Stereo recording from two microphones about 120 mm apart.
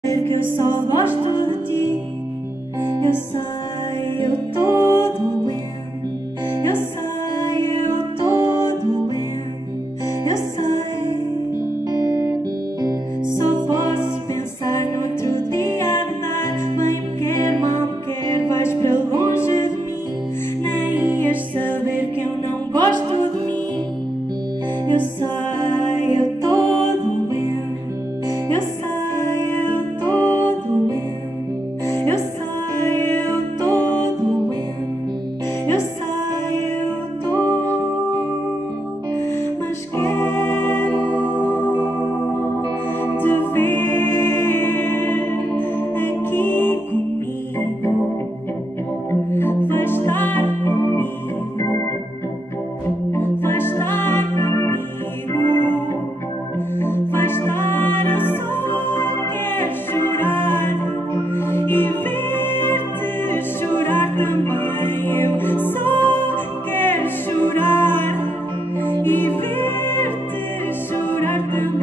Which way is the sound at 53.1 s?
15° left (ahead or behind).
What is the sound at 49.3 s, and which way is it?
Music, 15° left (ahead or behind).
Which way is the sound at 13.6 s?
35° right (ahead or behind).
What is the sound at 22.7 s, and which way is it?
Music, 35° right (ahead or behind).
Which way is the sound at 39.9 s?
20° left (ahead or behind).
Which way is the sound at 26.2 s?
35° right (ahead or behind).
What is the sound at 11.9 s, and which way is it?
Music, 35° right (ahead or behind).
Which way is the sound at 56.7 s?
20° left (ahead or behind).